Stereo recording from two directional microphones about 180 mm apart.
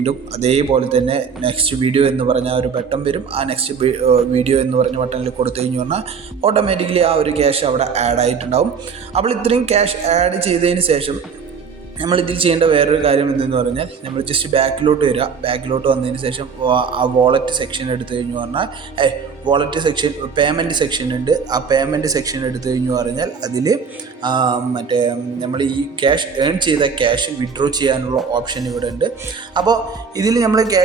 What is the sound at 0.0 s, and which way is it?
A man's voice, 35° right (ahead or behind).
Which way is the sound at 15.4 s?
30° right (ahead or behind).